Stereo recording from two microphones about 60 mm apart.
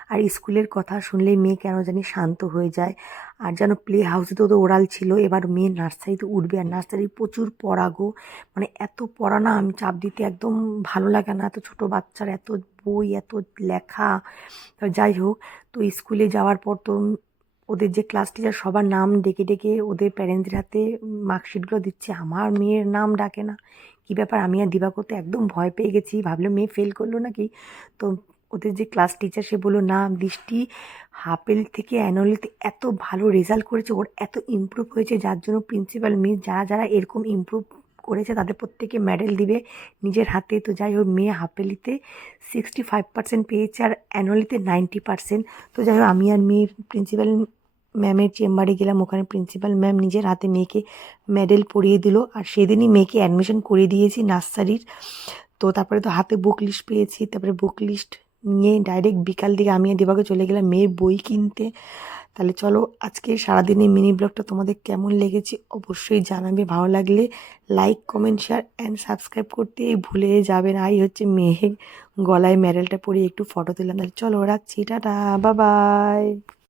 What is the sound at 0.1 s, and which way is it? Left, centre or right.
Speech, right.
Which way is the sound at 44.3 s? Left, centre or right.
Right.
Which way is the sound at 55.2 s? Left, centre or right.
Right.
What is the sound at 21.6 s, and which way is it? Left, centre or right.
Speech, right.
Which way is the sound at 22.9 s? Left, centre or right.
Right.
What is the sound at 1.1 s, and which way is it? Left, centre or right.
Speech, right.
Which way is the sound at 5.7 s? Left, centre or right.
Right.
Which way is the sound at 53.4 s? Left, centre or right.
Centre.